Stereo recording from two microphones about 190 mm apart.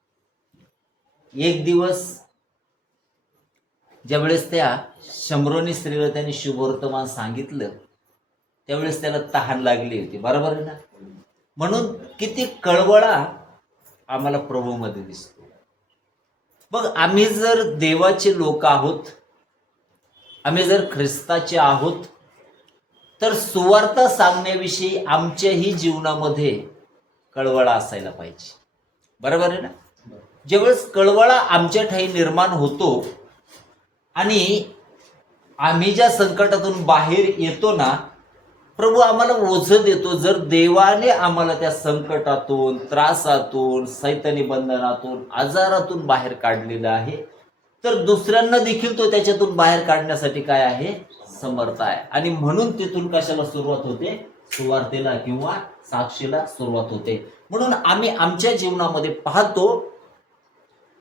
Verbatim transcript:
एक दिवस ज्यावेळेस त्या शंभरोनी स्त्रीला त्यांनी शुभवर्तमान सांगितलं त्यावेळेस त्याला तहान लागली होती, बरोबर आहे ना. म्हणून किती कळवळा आम्हाला प्रभूमध्ये दिसतो. मग आम्ही जर देवाचे लोक आहोत, आम्ही जर ख्रिस्ताचे आहोत, तर सुवार्थ सांगण्याविषयी आमच्याही जीवनामध्ये कळवळा असायला पाहिजे, बरोबर आहे ना. ज्यावेळेस कळवळा आमच्या ठाई निर्माण होतो आणि आम्ही ज्या संकटातून बाहेर येतो ना, प्रभू आम्हाला ओझं देतो. जर देवाने आम्हाला त्या संकटातून, त्रासातून, सैतानी बंधनातून, आजारातून बाहेर काढलेलं आहे, तर दुसऱ्यांना देखील तो त्याच्यातून बाहेर काढण्यासाठी काय आहे, समर्थ आहे. आणि म्हणून तिथून कशाला सुरुवात होते, सुवार्तेला किंवा साक्षीला सुरुवात होते. म्हणून आम्ही आमच्या जीवनामध्ये पाहतो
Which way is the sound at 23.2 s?
5° left (ahead or behind).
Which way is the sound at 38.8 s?
Centre (ahead or behind).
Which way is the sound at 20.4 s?
10° left (ahead or behind).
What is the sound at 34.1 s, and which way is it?
Speech, centre (ahead or behind).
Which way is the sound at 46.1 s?
5° left (ahead or behind).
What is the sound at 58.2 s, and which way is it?
A man's voice, 15° left (ahead or behind).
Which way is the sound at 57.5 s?
40° left (ahead or behind).